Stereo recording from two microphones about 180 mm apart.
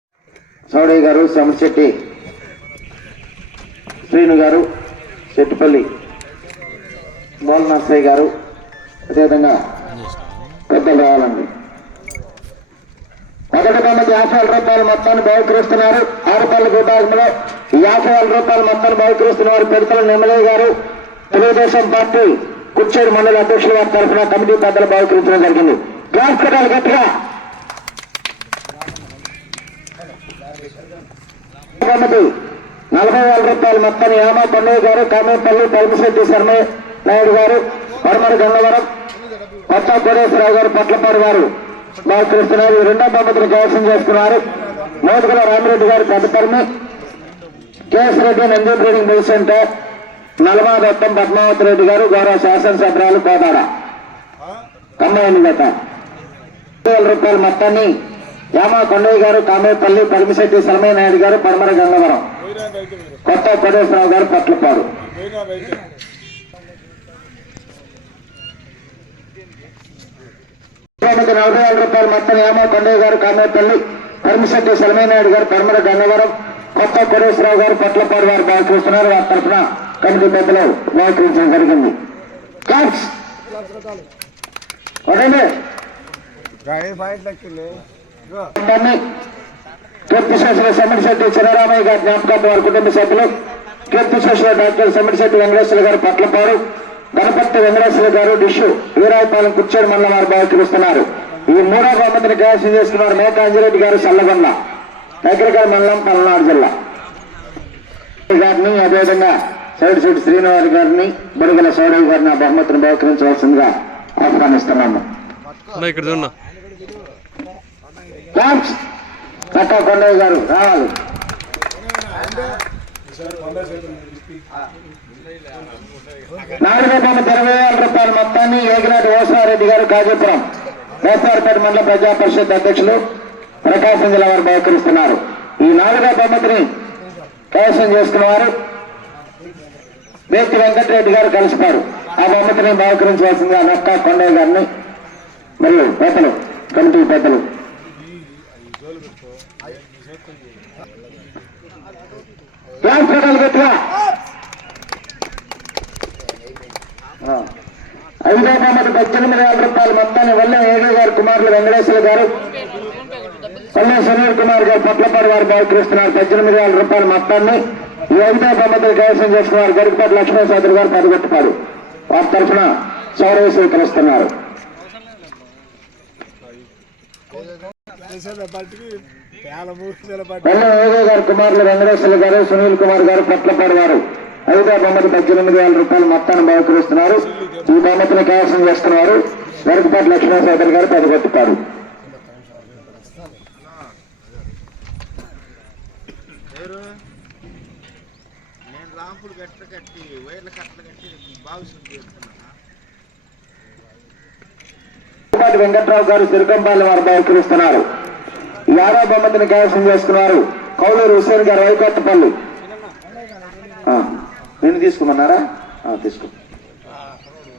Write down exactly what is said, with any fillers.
సౌడయ్య గారు, సమశెట్టి శ్రీను గారు, శెట్టిపల్లి మోల్ నర్సయ్య గారు, అదేవిధంగా పెద్దలు రావాలండి. మొదటి బహుమతి యాభై వేల రూపాయలు మొత్తాన్ని బహుకరిస్తున్నారు. ఆరుపల్లి విభాగంలో యాభై వేల రూపాయలు మొత్తాన్ని బహుకరిస్తున్నారు పెద్దల నిమ్మలయ్య గారు, తెలుగుదేశం పార్టీ కుర్చేడు మండల అధ్యక్షుల వారి తరఫున కమిటీ పెద్దలు బహుకరించడం జరిగింది. గ్లాస్ కట్టాలి గట్టిగా. బహుమతి నలభై వేల రూపాయలు మొత్తాన్ని యామ కొండయ్య గారు, కామేపల్లి పల్మిశెట్టి శర్మ నాయుడు గారు, వరమడి గంగవరం, కొత్త కోటేశ్వరరావు గారు, పట్లపాడు వారు బహుకరిస్తున్నారు. రెండో బహుమతిని కైవసం చేసుకున్నారు మోదుగుల రామిరెడ్డి గారు, Peddapalli, KS Reddy Nandi trading mill centre, నలమాదత్తం Padmavati Reddy గారు, గౌరవ శాసనసభ్యురాలు కోదాడ కమ్మాయిని గత వేల రూపాయల మొత్తాన్ని యామ కొండయ్య గారు, కామేపల్లి పల్మిశెట్టి శర్మయ్య నాయుడు గారు, పడమర గంగవరం, కొత్త కోటేశ్వరరావు గారు, పట్లపాడు. నలభై వేల రూపాయల మొత్తం యామ కొండయ్య గారు, కామేపల్లి పల్మిశెట్టి శర్మయ్య నాయుడు గారు, పడమర గంగవరం, కొత్త కోటేశ్వరరావు గారు, పట్లపాడు వారు బహుకరిస్తున్నారు. వారి తరఫున కమిటీ పెద్దలు బహుకరించడం జరిగింది. కీర్తి శేషుల సమ్మిడిశెట్టి చిరరామయ్య గారి జ్ఞాపకార్థం వారి కుటుంబ సభ్యులు, కీర్తి శేషుల డాక్టర్ సమ్మిడిశెట్టి వెంకటేశ్వర గారు, పట్లపాడు, గణపతి వెంకటేశ్వర గారు, డిషు వీరాయపాలెం కుర్చేడు మండలం వారు బహుకరిస్తున్నారు. ఈ మూడో బహుమతిని కైవసం చేసుకున్నారు మేక అంజిరెడ్డి గారు, సల్లగొండ, నగరకాయ మండలం, పల్నాడు జిల్లా గారిని, అదేవిధంగా సైడిశెట్టి శ్రీనివారి గారిని, బుడగల సౌడయ్య గారిని ఆ బహుమతిని బహుకరించవలసిందిగా ఆహ్వానిస్తున్నాము. కట్టా కొండయ్య గారు రావాలి. నాలుగో బహుమతి ఇరవై వేల రూపాయల మొత్తాన్ని ఏగినాటి ఓసారెడ్డి గారు, కాజీపురం, వేసారపేట మండల ప్రజా పరిషత్ అధ్యక్షులు, ప్రకాశం జిల్లా వారు బహుకరిస్తున్నారు. ఈ నాలుగో బహుమతిని కైవసం చేసుకున్నవారు వేతి వెంకటరెడ్డి గారు, కలిసిపారు. ఆ బహుమతిని బహుకరించవలసిందిగా నక్కా కొండయ్య గారిని మరియు పెద్దలు కమిటీ పెద్దలు. ఐదో బహుమతి పద్దెనిమిది వేల రూపాయల మొత్తాన్ని వల్లెం ఏగే గారు కుమారులు వెంకటేశ్వర గారు, వల్లెం సునీల్ కుమార్ గారు, పట్లపాడు వారు బహుకరిస్తున్నారు. పద్దెనిమిది వేల రూపాయల మొత్తాన్ని ఈ ఐదో బహుమతిని కైవసం చేసుకున్నారు గరికపాటి లక్ష్మణ సోదరి గారు, పదగొట్టుపాడు వారి తరఫున సౌరవ స్వీకరిస్తున్నారు. వల్లెం ఏగే గారు కుమారులు వెంకటేశ్వర గారు, సునీల్ కుమార్ గారు, పట్లపాడు వారు ఐదో బహుమతి పద్దెనిమిది వేల రూపాయల మొత్తాన్ని బహుకరిస్తున్నారు. ఈ బహుమతిని కైవసం చేసుకున్నారు గరికపాటి లక్ష్మణ సోదరి గారు, పదగొట్టుపాడు. వెంకట్రావు గారు, సిరికంపాలి వారు బహుకరిస్తున్నారు. ఈ ఆరో బహుమతిని కైవసం చేసుకున్నారు కౌలూరు హుసేన్ గారు, వైకొత్తపల్లి. నేను తీసుకున్నారా? తీసుకో.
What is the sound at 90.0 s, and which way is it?
A man's voice, 65° left (ahead or behind).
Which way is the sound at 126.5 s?
65° left (ahead or behind).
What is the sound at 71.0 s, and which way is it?
Speech, 60° left (ahead or behind).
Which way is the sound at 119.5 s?
60° left (ahead or behind).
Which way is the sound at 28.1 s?
25° left (ahead or behind).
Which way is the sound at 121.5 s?
65° left (ahead or behind).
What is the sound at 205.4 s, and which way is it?
A man's voice, 65° left (ahead or behind).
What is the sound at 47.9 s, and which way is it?
A man's voice, 65° left (ahead or behind).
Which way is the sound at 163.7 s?
70° left (ahead or behind).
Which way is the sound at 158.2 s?
65° left (ahead or behind).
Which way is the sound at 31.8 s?
60° left (ahead or behind).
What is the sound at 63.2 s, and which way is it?
A man's voice, 65° left (ahead or behind).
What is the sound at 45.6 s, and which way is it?
A man's voice, 65° left (ahead or behind).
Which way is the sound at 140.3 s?
70° left (ahead or behind).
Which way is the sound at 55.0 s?
90° left.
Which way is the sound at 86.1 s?
45° left (ahead or behind).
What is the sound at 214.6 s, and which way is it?
A man's voice, 65° left (ahead or behind).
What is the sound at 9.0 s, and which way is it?
Speech, 70° left (ahead or behind).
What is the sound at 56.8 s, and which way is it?
A man's voice, 75° left (ahead or behind).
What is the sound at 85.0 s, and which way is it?
Speech, 65° left (ahead or behind).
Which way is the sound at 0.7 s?
55° left (ahead or behind).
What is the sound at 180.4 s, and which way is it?
A man's voice, 65° left (ahead or behind).